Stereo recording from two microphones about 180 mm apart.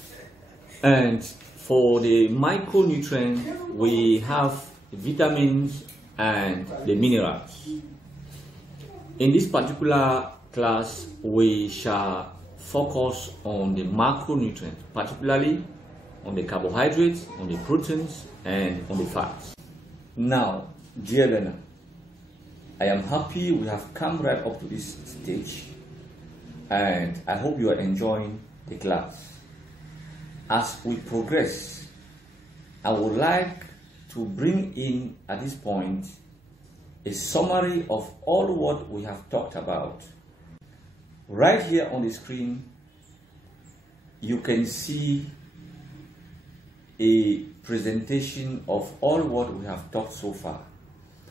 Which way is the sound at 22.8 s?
15° left (ahead or behind).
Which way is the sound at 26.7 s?
15° left (ahead or behind).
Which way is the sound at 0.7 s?
Centre (ahead or behind).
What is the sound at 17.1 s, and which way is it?
Speech, centre (ahead or behind).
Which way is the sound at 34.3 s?
15° left (ahead or behind).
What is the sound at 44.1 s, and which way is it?
Speech, 15° left (ahead or behind).